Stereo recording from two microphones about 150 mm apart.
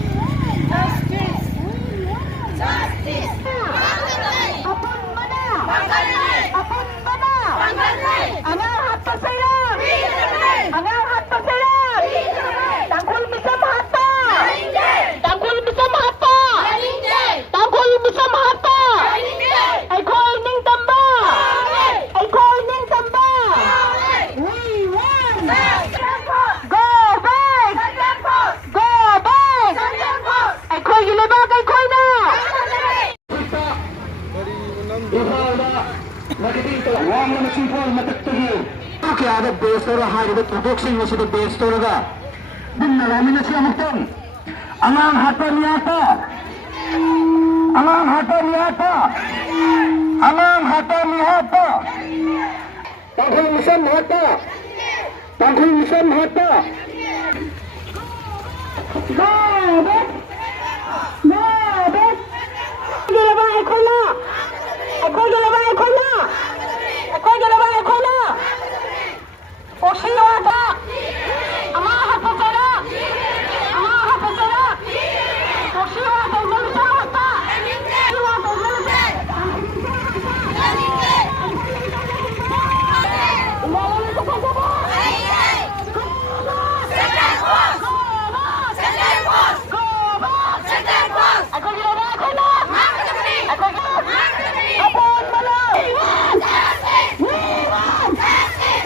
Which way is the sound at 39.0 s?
Centre (ahead or behind).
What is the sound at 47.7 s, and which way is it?
A man's voice, 10° left (ahead or behind).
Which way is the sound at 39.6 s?
Centre (ahead or behind).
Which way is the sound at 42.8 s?
30° left (ahead or behind).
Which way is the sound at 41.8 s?
20° right (ahead or behind).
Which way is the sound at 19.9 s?
5° right (ahead or behind).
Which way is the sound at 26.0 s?
10° right (ahead or behind).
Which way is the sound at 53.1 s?
70° left (ahead or behind).